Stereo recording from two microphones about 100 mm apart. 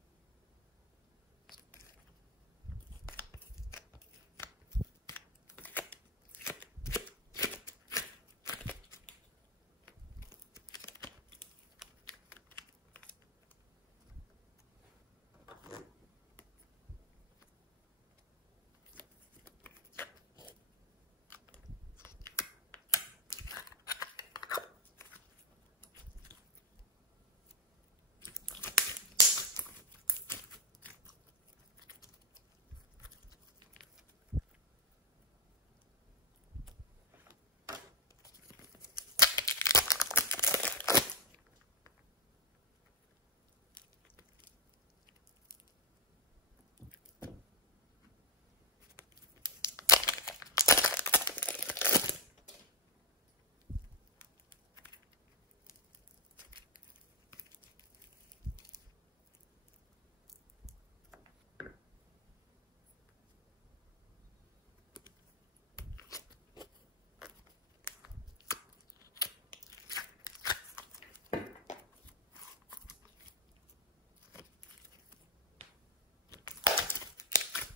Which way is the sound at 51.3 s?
15° left (ahead or behind).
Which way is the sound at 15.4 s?
50° left (ahead or behind).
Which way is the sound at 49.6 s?
30° left (ahead or behind).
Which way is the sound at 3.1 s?
25° left (ahead or behind).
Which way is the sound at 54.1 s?
20° left (ahead or behind).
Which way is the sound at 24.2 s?
45° left (ahead or behind).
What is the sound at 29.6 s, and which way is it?
Biting, 25° left (ahead or behind).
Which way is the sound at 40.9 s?
30° left (ahead or behind).